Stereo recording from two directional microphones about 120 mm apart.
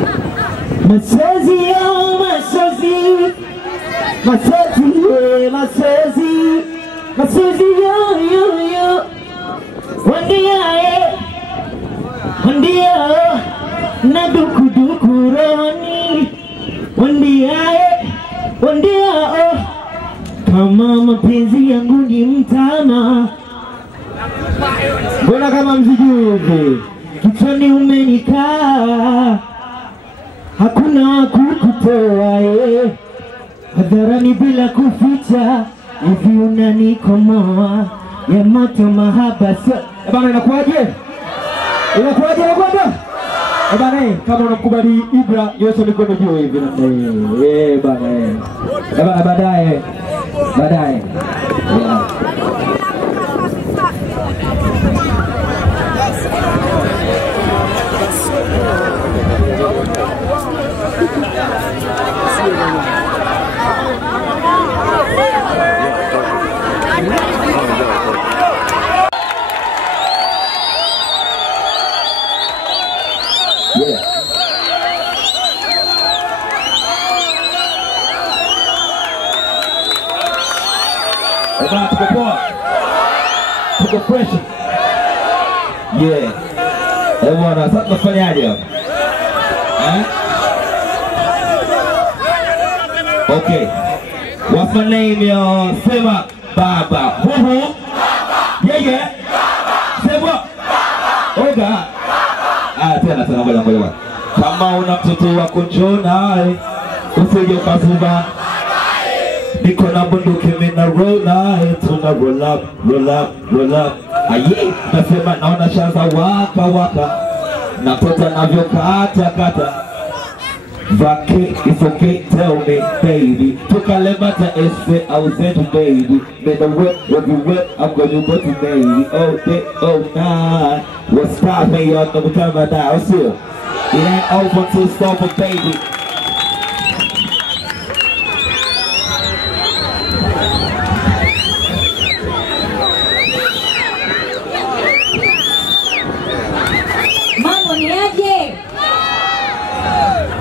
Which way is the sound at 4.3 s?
20° left (ahead or behind).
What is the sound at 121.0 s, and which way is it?
A man's voice, 10° left (ahead or behind).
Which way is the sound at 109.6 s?
15° left (ahead or behind).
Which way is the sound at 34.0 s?
10° right (ahead or behind).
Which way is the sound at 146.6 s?
45° left (ahead or behind).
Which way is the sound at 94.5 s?
15° left (ahead or behind).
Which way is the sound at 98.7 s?
5° left (ahead or behind).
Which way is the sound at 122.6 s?
25° left (ahead or behind).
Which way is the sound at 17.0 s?
10° left (ahead or behind).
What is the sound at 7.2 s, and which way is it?
Singing, 15° left (ahead or behind).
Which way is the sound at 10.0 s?
15° left (ahead or behind).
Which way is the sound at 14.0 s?
15° left (ahead or behind).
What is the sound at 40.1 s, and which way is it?
A man's voice, 15° right (ahead or behind).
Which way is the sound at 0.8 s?
20° left (ahead or behind).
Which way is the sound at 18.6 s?
10° left (ahead or behind).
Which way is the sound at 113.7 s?
20° left (ahead or behind).